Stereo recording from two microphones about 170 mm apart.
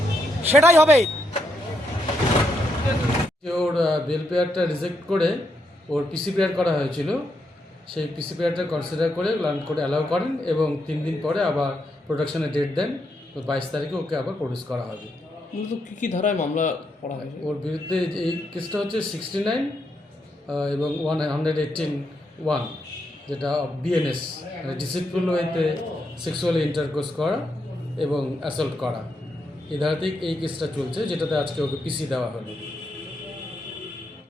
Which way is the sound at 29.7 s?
Centre (ahead or behind).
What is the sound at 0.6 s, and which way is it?
Speech, 15° right (ahead or behind).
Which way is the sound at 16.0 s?
45° left (ahead or behind).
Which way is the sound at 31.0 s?
Centre (ahead or behind).